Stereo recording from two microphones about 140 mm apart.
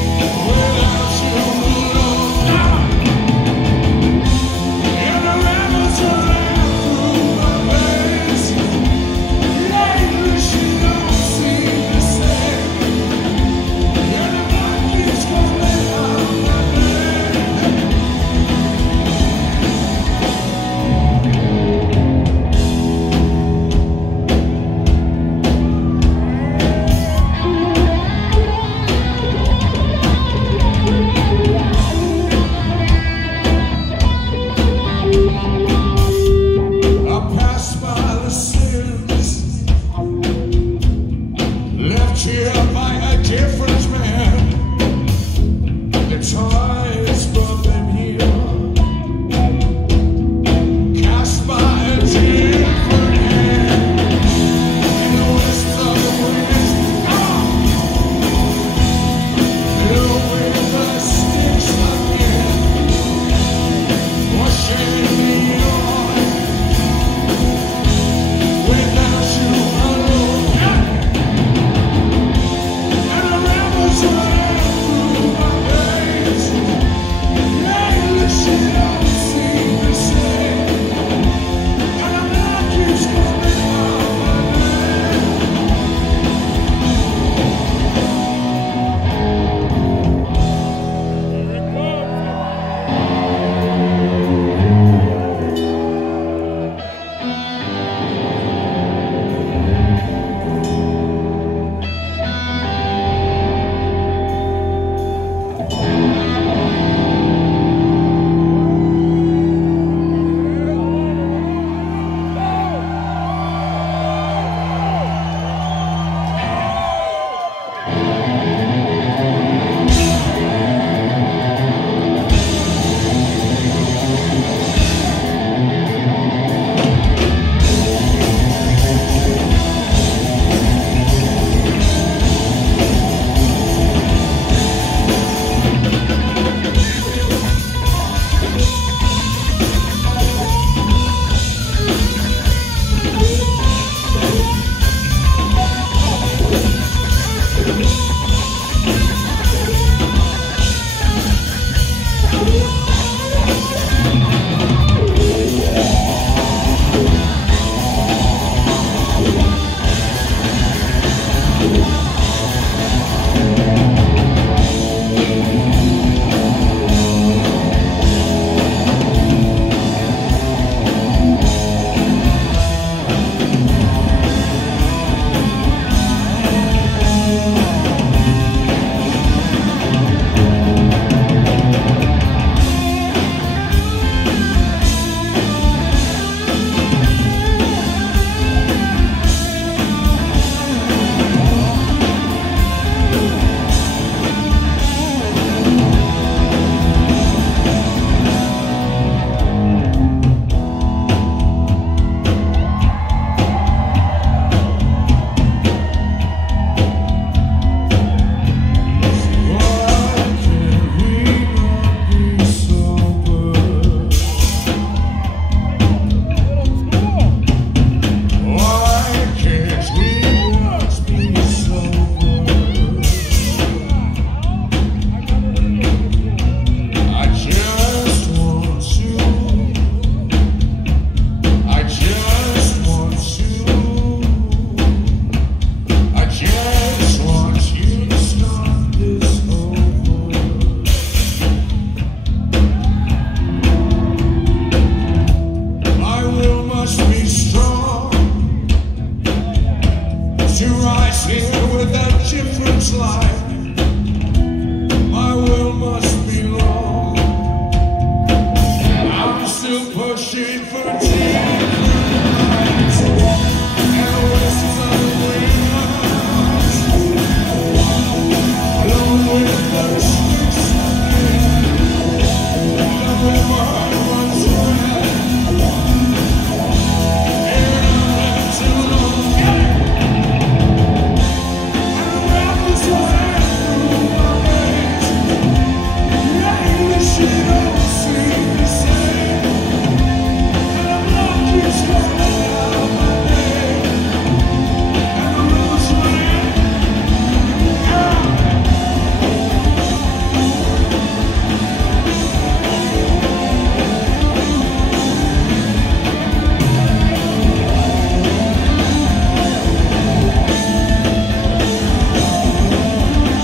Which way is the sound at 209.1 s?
50° left (ahead or behind).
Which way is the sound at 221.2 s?
55° left (ahead or behind).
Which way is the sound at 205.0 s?
50° left (ahead or behind).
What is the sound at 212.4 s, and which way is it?
Music, 50° left (ahead or behind).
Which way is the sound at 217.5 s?
50° left (ahead or behind).